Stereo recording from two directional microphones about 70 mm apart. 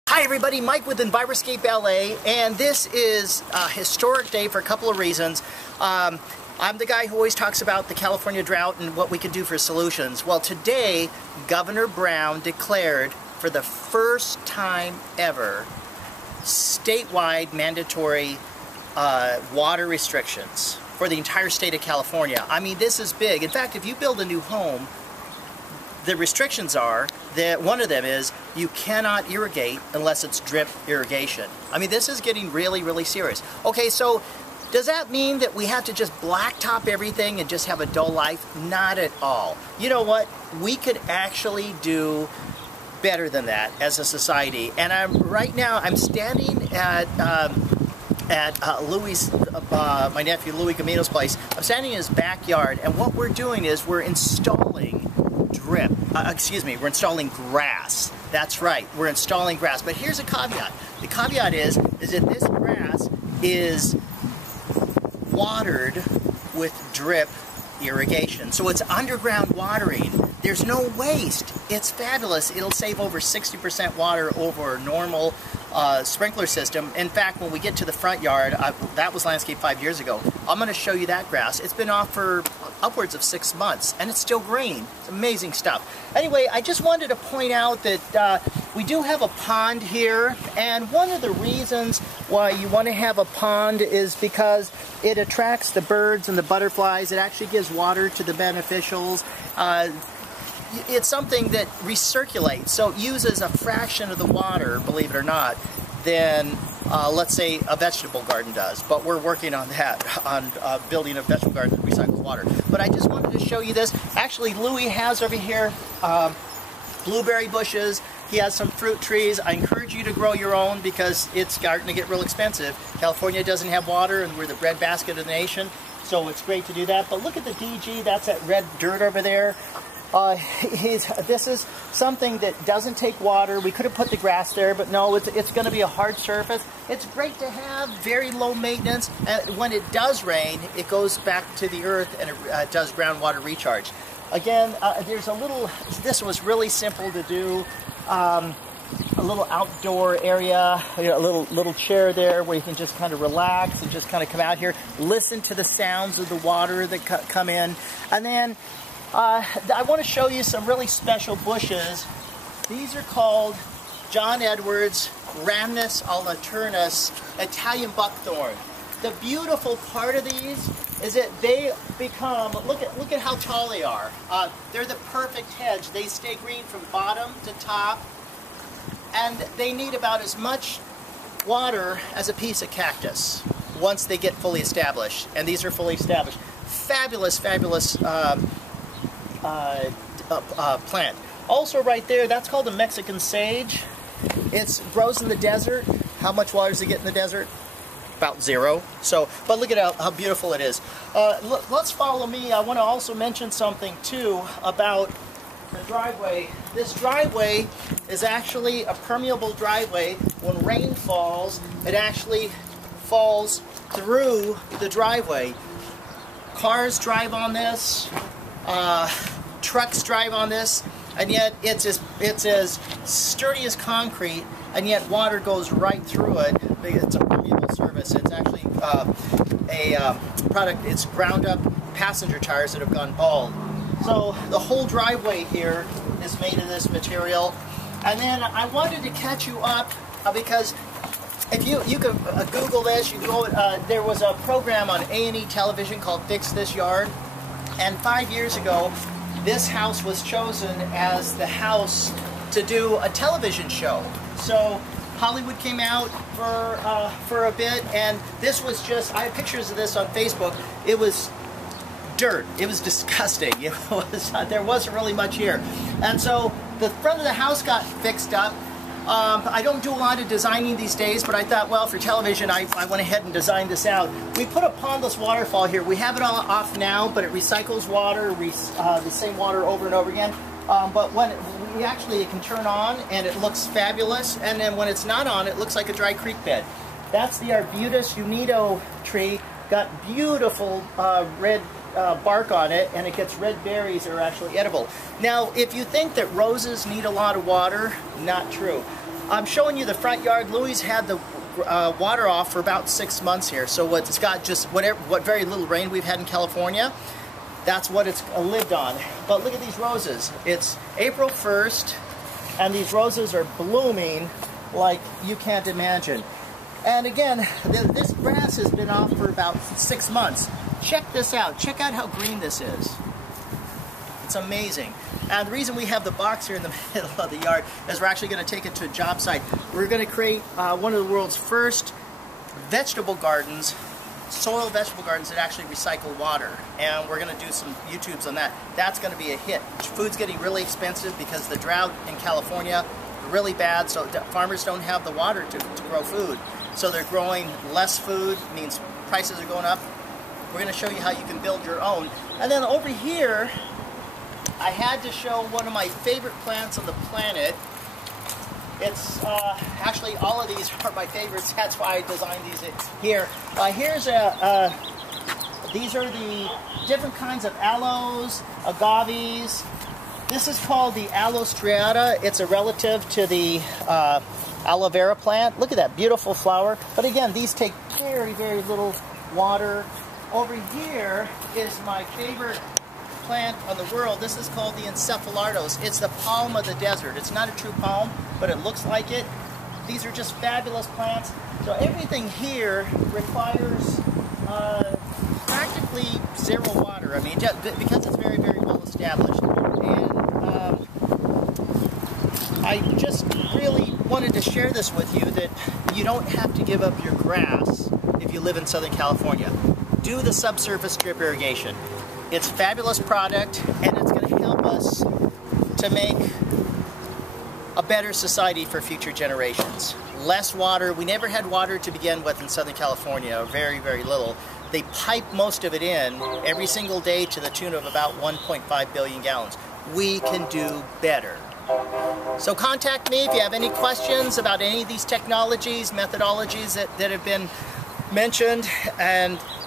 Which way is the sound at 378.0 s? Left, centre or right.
Right.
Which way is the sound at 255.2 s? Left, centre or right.
Centre.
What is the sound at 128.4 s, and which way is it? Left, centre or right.
Speech, right.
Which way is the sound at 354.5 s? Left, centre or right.
Centre.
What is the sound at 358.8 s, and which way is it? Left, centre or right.
Speech, centre.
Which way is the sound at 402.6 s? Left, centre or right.
Centre.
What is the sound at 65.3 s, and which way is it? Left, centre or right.
Speech, centre.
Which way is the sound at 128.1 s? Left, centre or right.
Centre.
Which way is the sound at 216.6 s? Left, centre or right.
Centre.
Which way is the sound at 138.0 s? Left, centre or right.
Centre.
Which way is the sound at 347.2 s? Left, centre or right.
Centre.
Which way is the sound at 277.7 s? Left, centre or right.
Right.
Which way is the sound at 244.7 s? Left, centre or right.
Centre.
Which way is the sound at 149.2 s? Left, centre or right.
Centre.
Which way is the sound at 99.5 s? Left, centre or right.
Centre.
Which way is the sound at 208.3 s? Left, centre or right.
Centre.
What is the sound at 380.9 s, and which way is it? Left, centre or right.
Speech, right.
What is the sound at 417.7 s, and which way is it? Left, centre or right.
Speech, centre.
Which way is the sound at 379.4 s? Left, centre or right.
Right.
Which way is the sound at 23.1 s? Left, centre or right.
Centre.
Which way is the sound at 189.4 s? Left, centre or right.
Centre.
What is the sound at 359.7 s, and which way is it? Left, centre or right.
Speech, centre.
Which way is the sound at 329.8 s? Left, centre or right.
Left.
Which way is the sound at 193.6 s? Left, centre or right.
Right.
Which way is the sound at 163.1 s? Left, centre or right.
Centre.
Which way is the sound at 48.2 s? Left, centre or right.
Centre.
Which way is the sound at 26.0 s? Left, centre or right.
Centre.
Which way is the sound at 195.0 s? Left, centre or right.
Right.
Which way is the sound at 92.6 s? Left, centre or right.
Right.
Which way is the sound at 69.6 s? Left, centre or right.
Centre.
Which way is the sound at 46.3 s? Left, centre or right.
Centre.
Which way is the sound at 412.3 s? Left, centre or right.
Centre.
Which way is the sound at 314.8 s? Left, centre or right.
Right.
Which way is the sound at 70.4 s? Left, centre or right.
Centre.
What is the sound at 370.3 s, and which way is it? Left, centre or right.
Speech, centre.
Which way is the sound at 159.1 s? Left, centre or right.
Left.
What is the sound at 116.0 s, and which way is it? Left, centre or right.
Speech, centre.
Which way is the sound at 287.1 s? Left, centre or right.
Right.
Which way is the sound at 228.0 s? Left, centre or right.
Centre.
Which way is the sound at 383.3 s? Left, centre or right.
Centre.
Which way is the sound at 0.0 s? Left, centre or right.
Centre.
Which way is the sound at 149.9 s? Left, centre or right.
Left.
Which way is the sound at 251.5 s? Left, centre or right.
Centre.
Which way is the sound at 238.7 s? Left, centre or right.
Centre.